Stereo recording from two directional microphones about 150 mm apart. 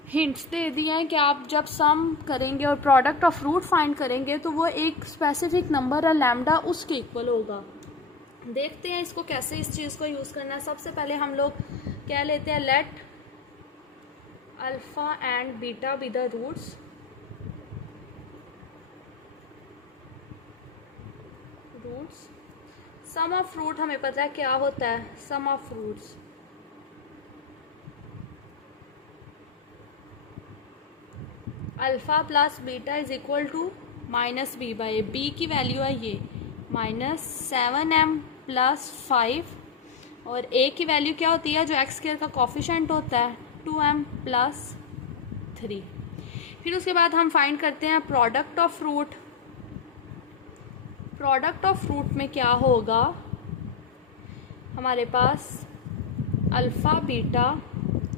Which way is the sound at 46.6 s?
55° left (ahead or behind).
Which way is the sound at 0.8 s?
30° left (ahead or behind).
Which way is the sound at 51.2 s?
55° left (ahead or behind).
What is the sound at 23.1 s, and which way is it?
A woman's voice, 80° left.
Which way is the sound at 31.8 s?
65° left (ahead or behind).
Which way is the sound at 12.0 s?
80° left.